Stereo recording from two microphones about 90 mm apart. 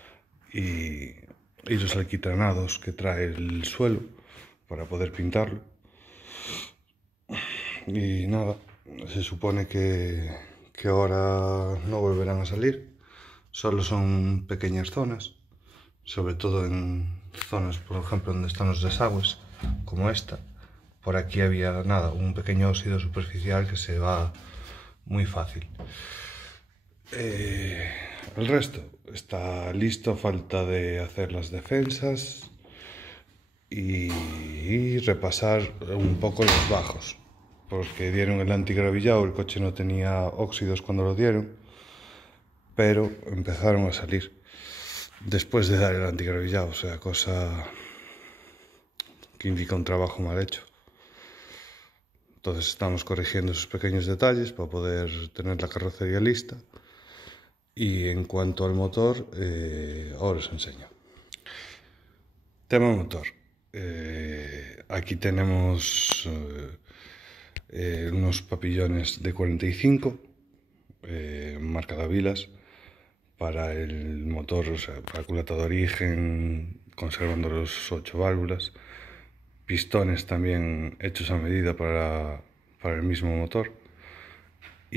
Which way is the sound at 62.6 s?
Centre (ahead or behind).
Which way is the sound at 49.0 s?
35° left (ahead or behind).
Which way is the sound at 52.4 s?
40° left (ahead or behind).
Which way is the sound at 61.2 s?
Centre (ahead or behind).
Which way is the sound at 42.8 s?
30° left (ahead or behind).